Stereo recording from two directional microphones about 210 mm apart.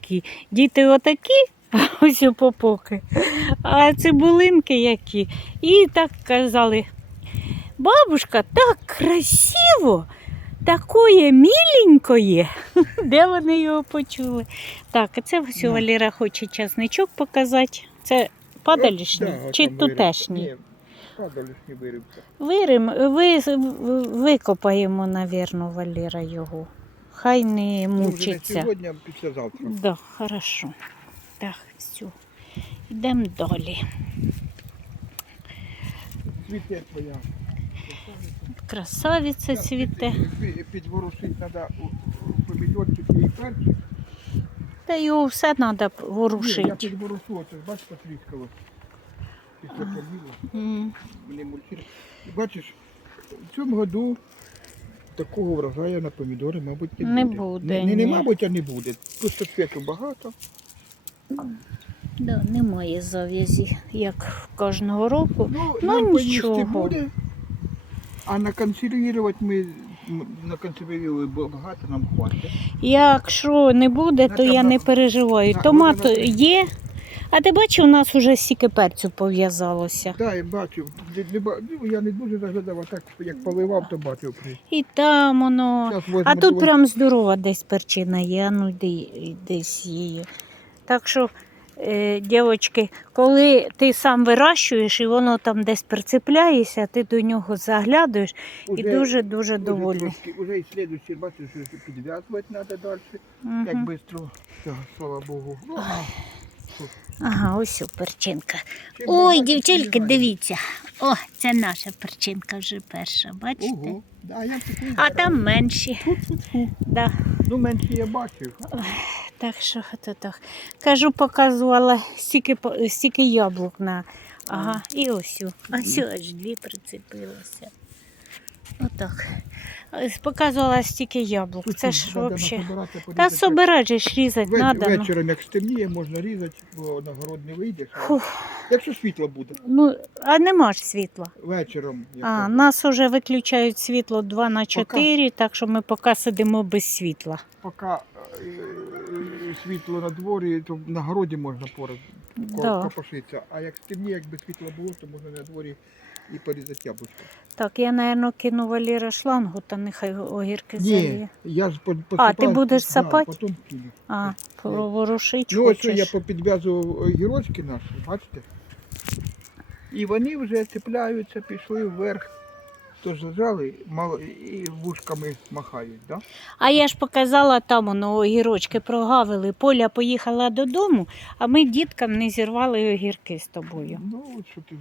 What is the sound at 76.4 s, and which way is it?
Speech, 30° right (ahead or behind).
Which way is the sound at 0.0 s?
5° right (ahead or behind).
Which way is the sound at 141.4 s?
35° left (ahead or behind).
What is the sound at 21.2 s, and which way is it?
Speech, 55° left (ahead or behind).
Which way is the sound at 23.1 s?
10° right (ahead or behind).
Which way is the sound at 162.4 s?
15° right (ahead or behind).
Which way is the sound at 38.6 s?
5° right (ahead or behind).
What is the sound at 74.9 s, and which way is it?
Speech, 20° right (ahead or behind).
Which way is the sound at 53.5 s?
15° right (ahead or behind).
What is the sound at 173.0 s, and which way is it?
Speech, 30° left (ahead or behind).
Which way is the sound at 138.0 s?
15° right (ahead or behind).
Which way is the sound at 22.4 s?
5° right (ahead or behind).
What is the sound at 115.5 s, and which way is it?
Speech, 5° right (ahead or behind).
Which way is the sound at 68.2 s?
5° right (ahead or behind).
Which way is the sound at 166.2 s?
35° left (ahead or behind).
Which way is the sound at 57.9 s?
40° right (ahead or behind).